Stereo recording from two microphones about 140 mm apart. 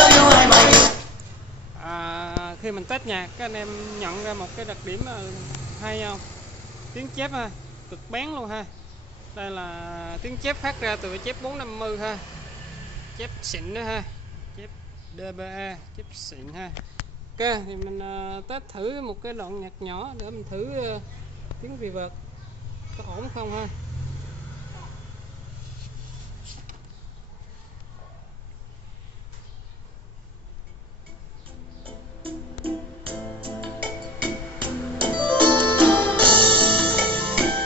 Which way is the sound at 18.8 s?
40° right (ahead or behind).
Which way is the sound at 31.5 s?
40° right (ahead or behind).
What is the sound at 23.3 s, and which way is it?
Speech, 60° right (ahead or behind).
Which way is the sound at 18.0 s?
45° right (ahead or behind).